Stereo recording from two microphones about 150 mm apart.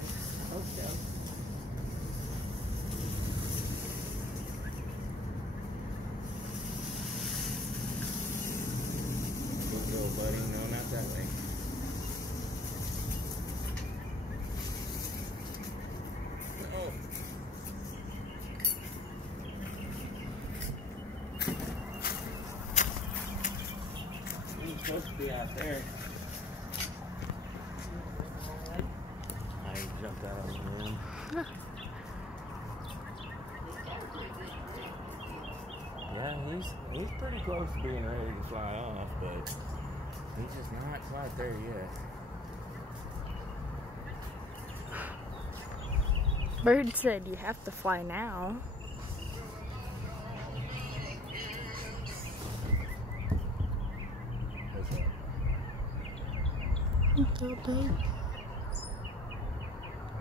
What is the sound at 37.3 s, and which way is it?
Bird, 35° right (ahead or behind).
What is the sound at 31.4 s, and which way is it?
Speech, 5° right (ahead or behind).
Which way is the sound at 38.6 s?
50° right (ahead or behind).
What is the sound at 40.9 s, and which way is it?
Speech, 75° right (ahead or behind).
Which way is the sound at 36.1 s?
25° right (ahead or behind).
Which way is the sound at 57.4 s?
30° right (ahead or behind).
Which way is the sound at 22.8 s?
50° left (ahead or behind).